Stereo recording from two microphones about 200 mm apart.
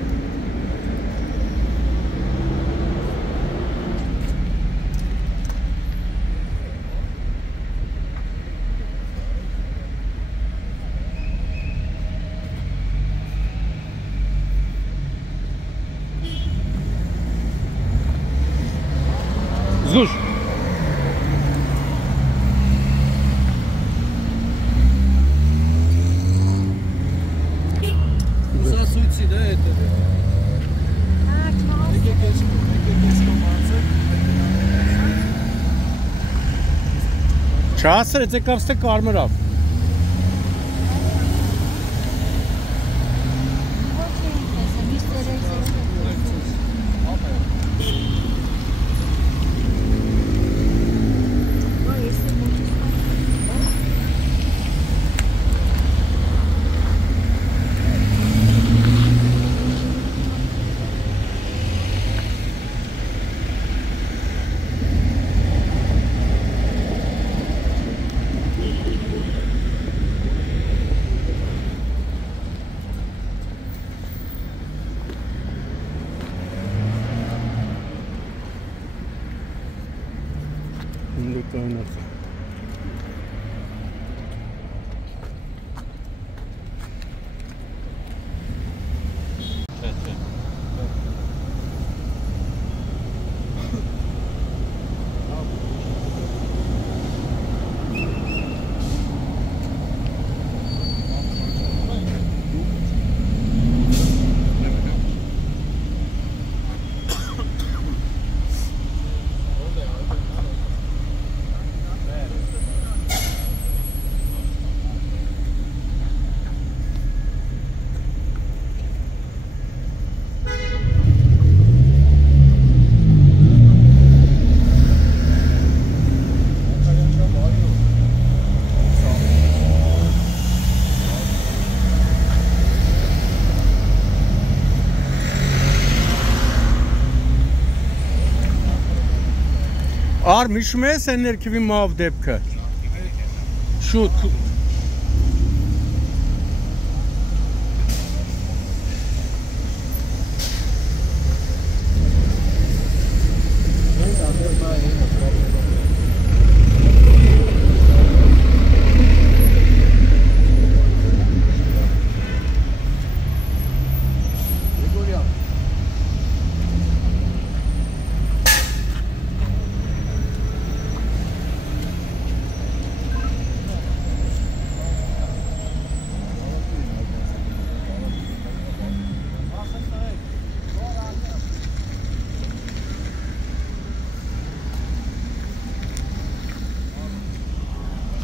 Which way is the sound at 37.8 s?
25° right (ahead or behind).